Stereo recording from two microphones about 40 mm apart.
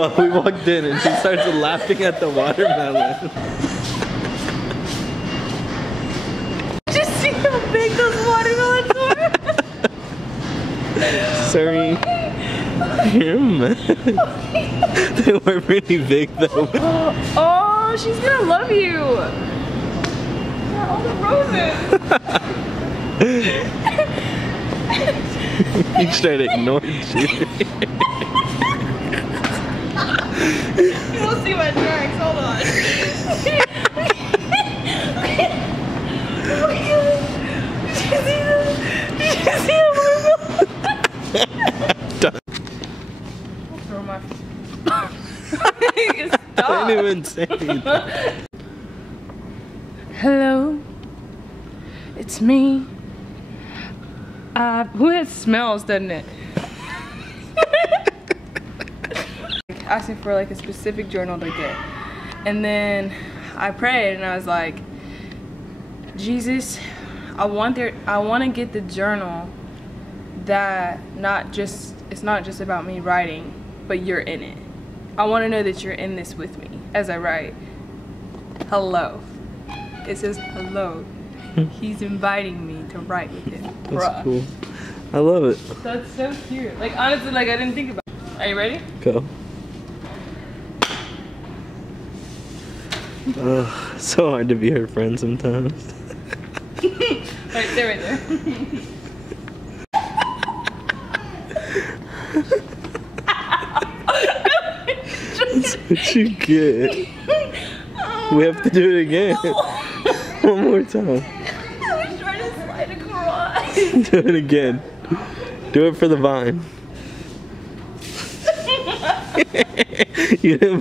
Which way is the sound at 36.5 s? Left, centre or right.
Centre.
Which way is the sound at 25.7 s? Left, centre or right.
Centre.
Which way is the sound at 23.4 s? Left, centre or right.
Centre.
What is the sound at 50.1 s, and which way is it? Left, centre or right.
Speech, left.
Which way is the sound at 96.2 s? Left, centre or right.
Centre.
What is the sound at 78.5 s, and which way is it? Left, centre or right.
Speech, centre.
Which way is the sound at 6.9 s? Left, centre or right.
Centre.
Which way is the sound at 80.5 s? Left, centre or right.
Centre.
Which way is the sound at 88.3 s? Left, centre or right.
Centre.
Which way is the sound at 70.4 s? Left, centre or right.
Centre.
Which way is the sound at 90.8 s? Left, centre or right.
Left.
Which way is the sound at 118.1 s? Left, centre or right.
Centre.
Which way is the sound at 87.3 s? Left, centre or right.
Centre.